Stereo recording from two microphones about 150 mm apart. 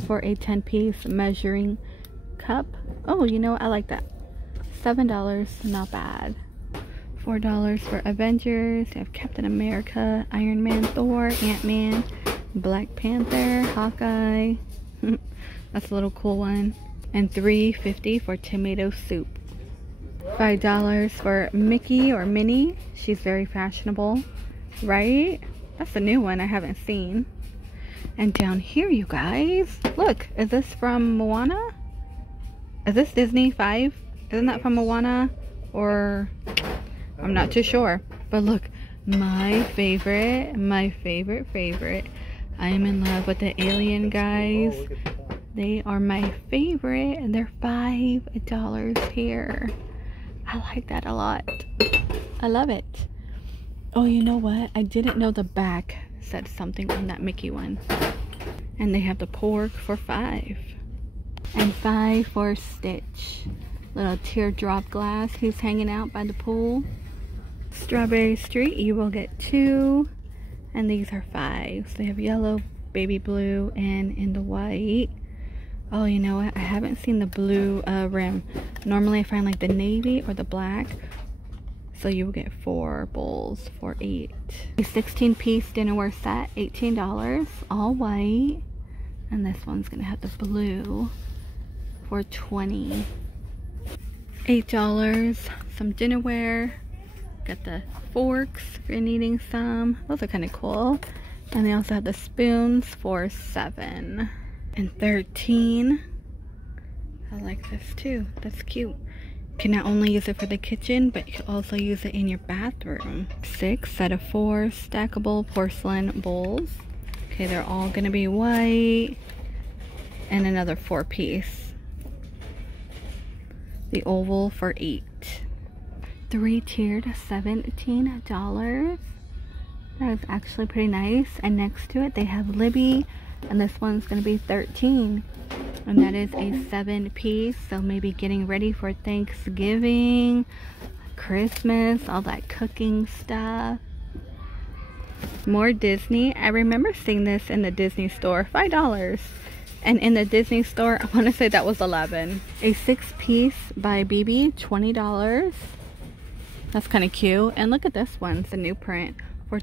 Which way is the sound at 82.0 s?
10° right (ahead or behind).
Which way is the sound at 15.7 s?
5° right (ahead or behind).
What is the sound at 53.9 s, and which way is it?
Speech, 45° right (ahead or behind).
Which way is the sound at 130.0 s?
15° right (ahead or behind).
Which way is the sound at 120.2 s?
5° right (ahead or behind).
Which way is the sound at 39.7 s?
5° right (ahead or behind).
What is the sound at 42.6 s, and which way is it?
Speech, 5° right (ahead or behind).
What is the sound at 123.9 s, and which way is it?
Speech, 15° right (ahead or behind).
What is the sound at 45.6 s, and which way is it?
Speech, 5° right (ahead or behind).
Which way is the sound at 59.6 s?
5° left (ahead or behind).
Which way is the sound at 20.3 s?
10° right (ahead or behind).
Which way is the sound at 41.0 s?
15° left (ahead or behind).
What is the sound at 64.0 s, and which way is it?
Speech, 10° right (ahead or behind).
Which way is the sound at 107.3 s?
5° right (ahead or behind).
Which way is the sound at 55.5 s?
15° right (ahead or behind).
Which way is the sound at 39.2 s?
10° left (ahead or behind).